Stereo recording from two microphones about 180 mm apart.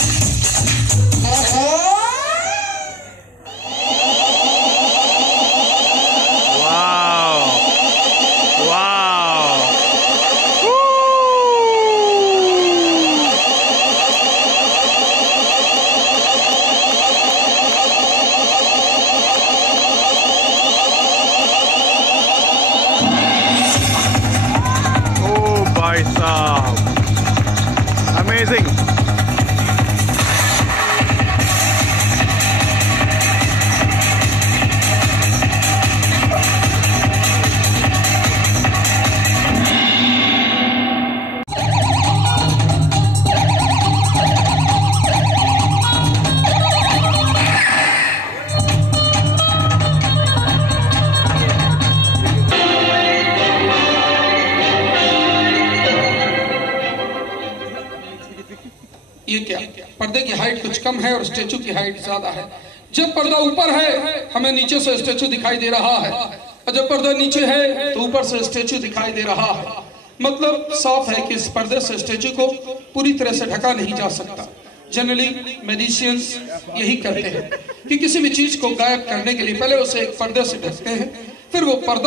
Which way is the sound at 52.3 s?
15° right (ahead or behind).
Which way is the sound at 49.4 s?
15° left (ahead or behind).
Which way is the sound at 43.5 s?
20° left (ahead or behind).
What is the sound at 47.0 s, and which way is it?
Music, 10° left (ahead or behind).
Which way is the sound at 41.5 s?
20° left (ahead or behind).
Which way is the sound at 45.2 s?
20° left (ahead or behind).